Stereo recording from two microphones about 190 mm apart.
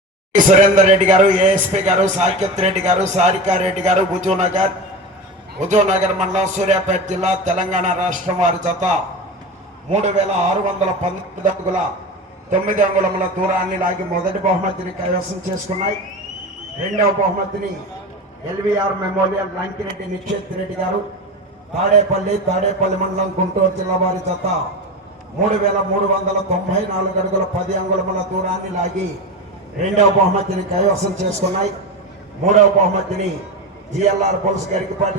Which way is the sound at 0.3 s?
40° right (ahead or behind).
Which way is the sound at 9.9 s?
35° right (ahead or behind).